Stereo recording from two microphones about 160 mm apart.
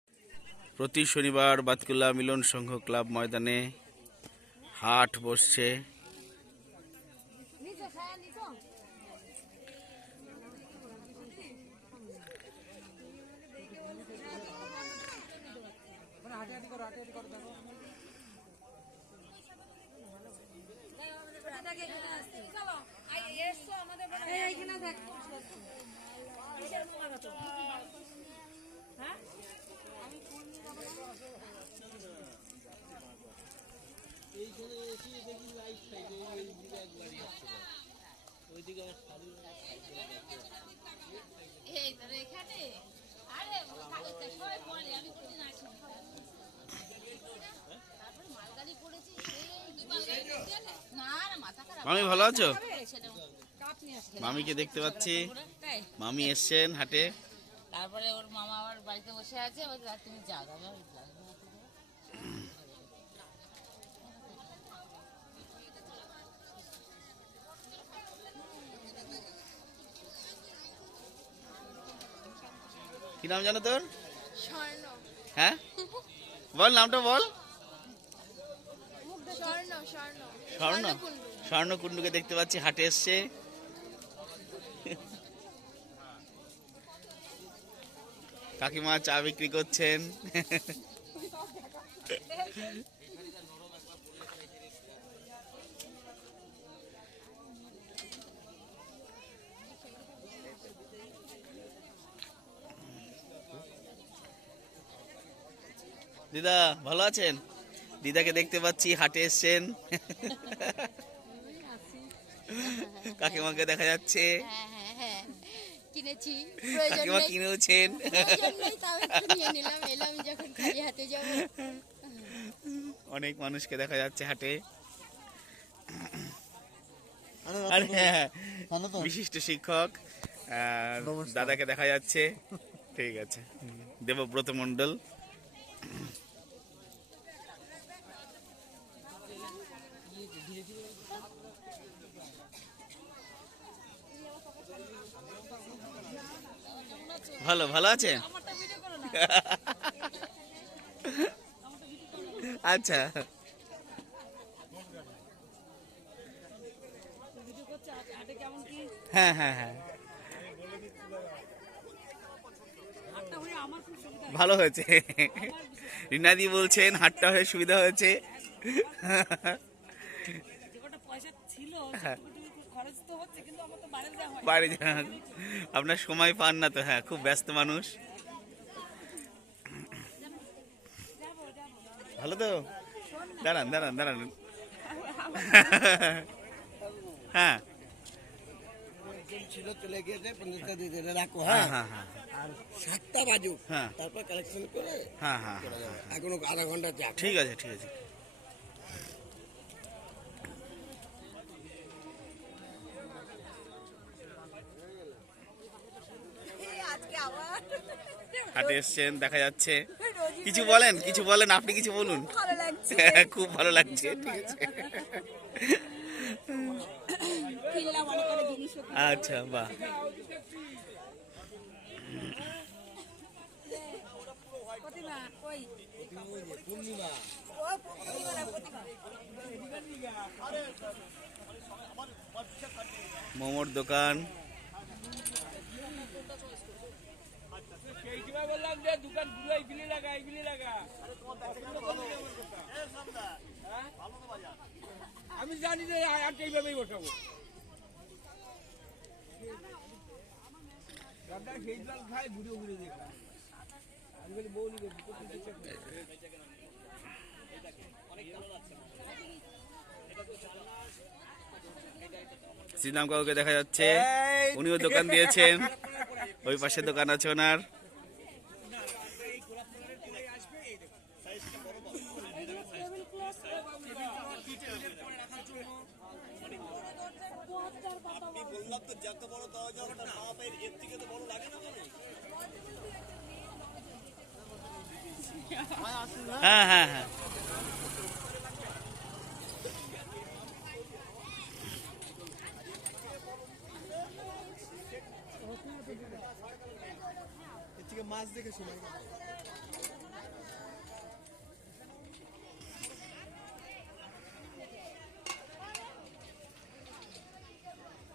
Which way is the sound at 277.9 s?
65° left (ahead or behind).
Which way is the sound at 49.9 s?
40° left (ahead or behind).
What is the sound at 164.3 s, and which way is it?
Speech, 25° left (ahead or behind).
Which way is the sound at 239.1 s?
50° right (ahead or behind).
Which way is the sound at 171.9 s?
15° left (ahead or behind).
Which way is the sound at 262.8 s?
Centre (ahead or behind).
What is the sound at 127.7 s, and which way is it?
A man's voice, 30° left (ahead or behind).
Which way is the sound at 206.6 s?
Centre (ahead or behind).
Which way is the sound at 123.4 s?
5° left (ahead or behind).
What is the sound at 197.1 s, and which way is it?
Speech, 5° left (ahead or behind).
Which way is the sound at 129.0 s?
5° left (ahead or behind).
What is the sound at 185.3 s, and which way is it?
A man's voice, centre (ahead or behind).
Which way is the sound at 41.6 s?
Centre (ahead or behind).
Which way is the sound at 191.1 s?
90° left.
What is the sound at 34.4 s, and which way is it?
Speech, 10° left (ahead or behind).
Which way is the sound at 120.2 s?
60° left (ahead or behind).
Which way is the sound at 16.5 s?
25° left (ahead or behind).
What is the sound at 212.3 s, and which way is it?
A woman's voice, 15° left (ahead or behind).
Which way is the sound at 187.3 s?
5° right (ahead or behind).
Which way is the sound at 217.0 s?
15° right (ahead or behind).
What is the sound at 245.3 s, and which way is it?
A man's voice, 45° right (ahead or behind).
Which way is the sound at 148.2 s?
20° left (ahead or behind).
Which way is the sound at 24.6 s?
40° left (ahead or behind).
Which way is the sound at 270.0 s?
70° left (ahead or behind).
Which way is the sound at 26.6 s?
45° left (ahead or behind).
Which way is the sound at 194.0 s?
60° left (ahead or behind).